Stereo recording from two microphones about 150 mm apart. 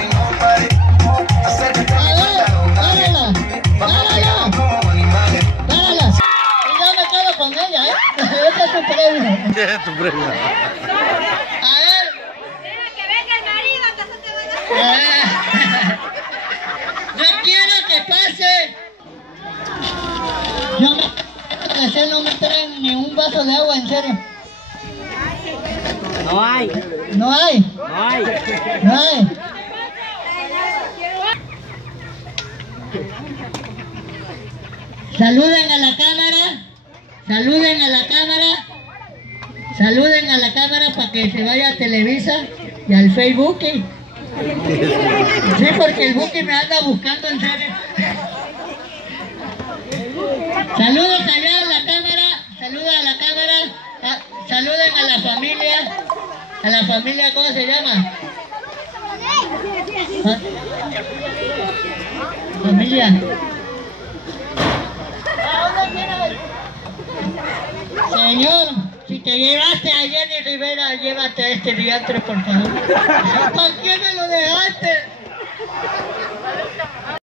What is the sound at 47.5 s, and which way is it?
Speech, 50° left (ahead or behind).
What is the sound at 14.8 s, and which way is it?
Goat, 55° right (ahead or behind).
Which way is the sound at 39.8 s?
90° right.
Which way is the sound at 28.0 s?
30° left (ahead or behind).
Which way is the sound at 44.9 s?
55° left (ahead or behind).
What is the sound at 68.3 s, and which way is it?
A man's voice, 15° right (ahead or behind).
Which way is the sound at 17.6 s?
90° right.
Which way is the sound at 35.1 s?
60° right (ahead or behind).